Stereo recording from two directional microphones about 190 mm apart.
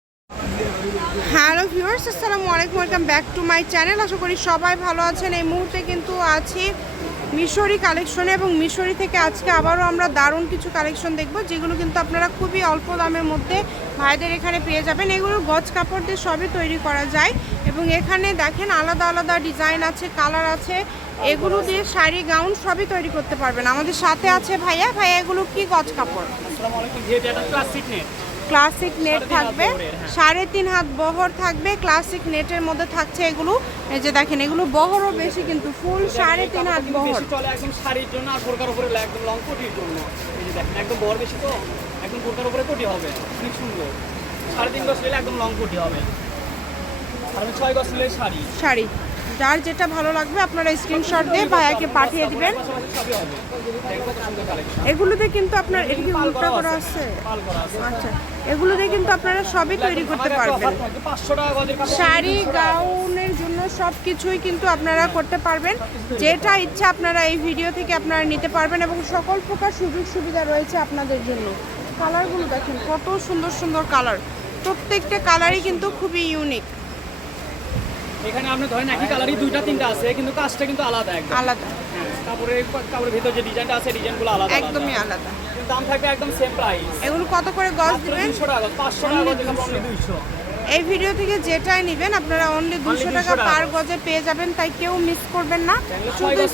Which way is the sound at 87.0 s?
Centre (ahead or behind).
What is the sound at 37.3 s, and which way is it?
Speech, 10° left (ahead or behind).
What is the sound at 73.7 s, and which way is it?
Speech, centre (ahead or behind).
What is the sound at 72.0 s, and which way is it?
Speech, 20° left (ahead or behind).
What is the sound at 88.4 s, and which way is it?
Speech, 10° left (ahead or behind).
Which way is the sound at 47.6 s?
15° left (ahead or behind).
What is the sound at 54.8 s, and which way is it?
Speech, 10° left (ahead or behind).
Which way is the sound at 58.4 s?
10° left (ahead or behind).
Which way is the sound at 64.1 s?
Centre (ahead or behind).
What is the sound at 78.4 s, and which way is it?
Speech, centre (ahead or behind).